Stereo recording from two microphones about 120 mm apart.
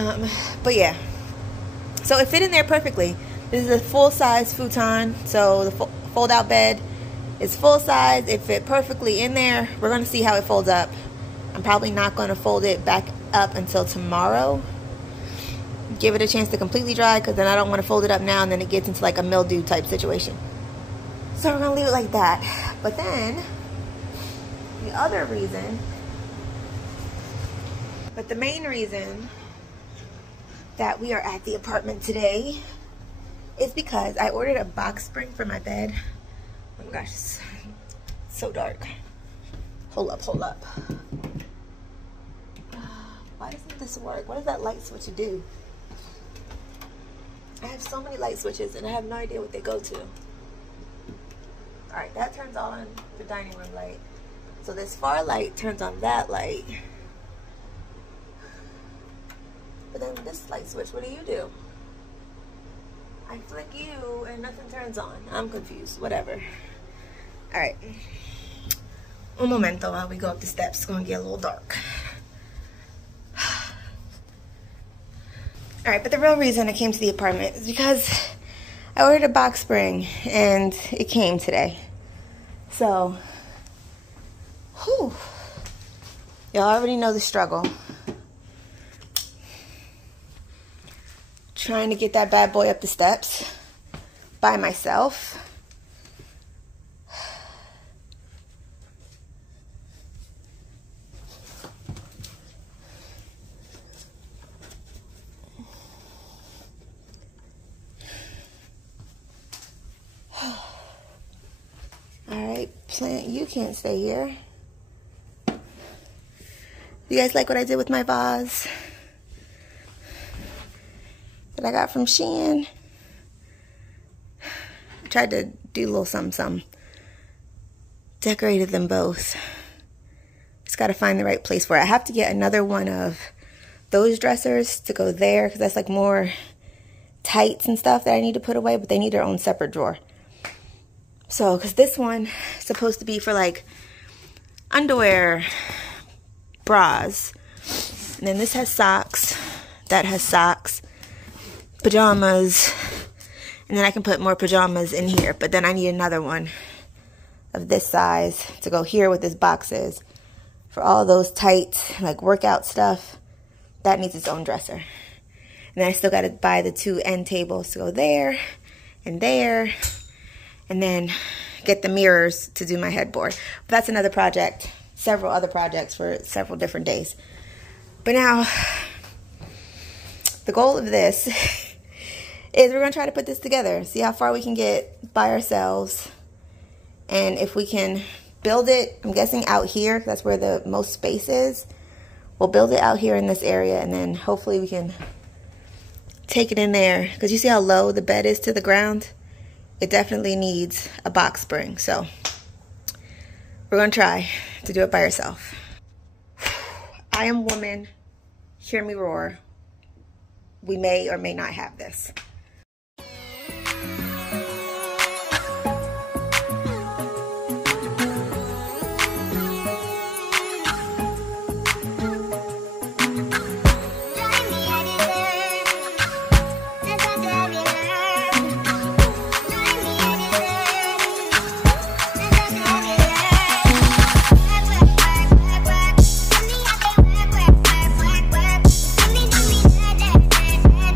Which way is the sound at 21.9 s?
20° right (ahead or behind).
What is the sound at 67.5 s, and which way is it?
A woman's voice, 15° right (ahead or behind).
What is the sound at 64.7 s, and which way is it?
Speech, 15° right (ahead or behind).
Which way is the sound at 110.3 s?
60° right (ahead or behind).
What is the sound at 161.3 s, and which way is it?
A woman's voice, 20° right (ahead or behind).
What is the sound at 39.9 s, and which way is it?
A woman's voice, 30° right (ahead or behind).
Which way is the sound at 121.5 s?
10° right (ahead or behind).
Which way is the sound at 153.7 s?
Centre (ahead or behind).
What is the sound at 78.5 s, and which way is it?
A woman's voice, 10° right (ahead or behind).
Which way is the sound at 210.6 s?
15° right (ahead or behind).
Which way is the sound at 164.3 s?
15° right (ahead or behind).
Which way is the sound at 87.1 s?
25° right (ahead or behind).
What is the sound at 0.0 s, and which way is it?
A woman's voice, 25° right (ahead or behind).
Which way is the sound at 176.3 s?
10° right (ahead or behind).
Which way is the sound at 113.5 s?
50° right (ahead or behind).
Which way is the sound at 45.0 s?
25° left (ahead or behind).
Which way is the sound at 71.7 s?
10° right (ahead or behind).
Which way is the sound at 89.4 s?
Centre (ahead or behind).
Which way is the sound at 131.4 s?
10° right (ahead or behind).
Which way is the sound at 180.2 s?
15° right (ahead or behind).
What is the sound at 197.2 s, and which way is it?
A woman's voice, 5° right (ahead or behind).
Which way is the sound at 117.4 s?
10° left (ahead or behind).